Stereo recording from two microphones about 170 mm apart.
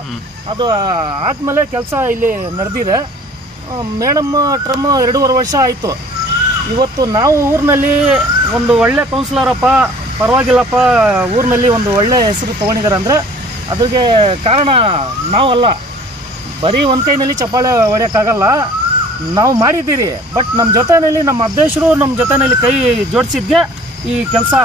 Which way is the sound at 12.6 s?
20° right (ahead or behind).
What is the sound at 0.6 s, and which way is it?
Speech, 25° right (ahead or behind).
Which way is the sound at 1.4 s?
15° right (ahead or behind).